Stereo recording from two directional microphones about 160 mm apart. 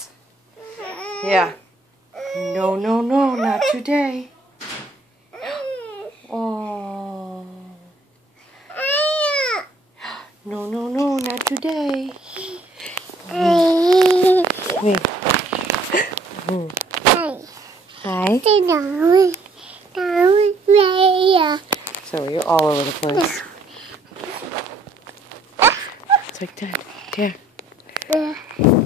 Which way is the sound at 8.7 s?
10° left (ahead or behind).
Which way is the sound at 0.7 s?
5° left (ahead or behind).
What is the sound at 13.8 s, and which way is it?
Babbling, 5° left (ahead or behind).